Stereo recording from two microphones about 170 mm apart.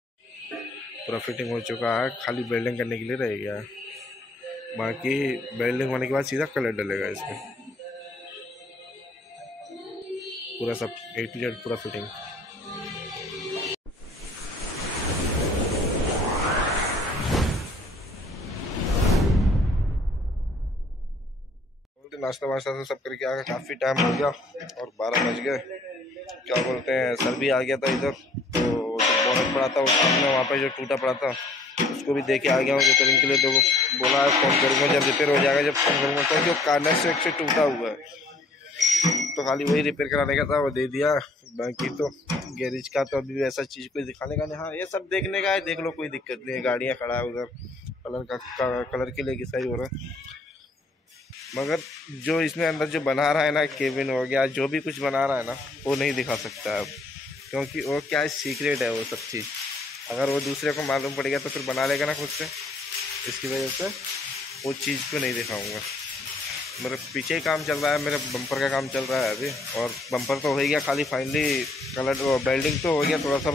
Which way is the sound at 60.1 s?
Centre (ahead or behind).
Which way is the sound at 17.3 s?
Centre (ahead or behind).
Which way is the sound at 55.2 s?
5° right (ahead or behind).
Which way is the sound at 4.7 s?
Centre (ahead or behind).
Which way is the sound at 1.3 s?
Centre (ahead or behind).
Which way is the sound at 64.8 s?
5° left (ahead or behind).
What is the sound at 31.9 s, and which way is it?
Speech, centre (ahead or behind).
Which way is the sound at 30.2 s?
20° left (ahead or behind).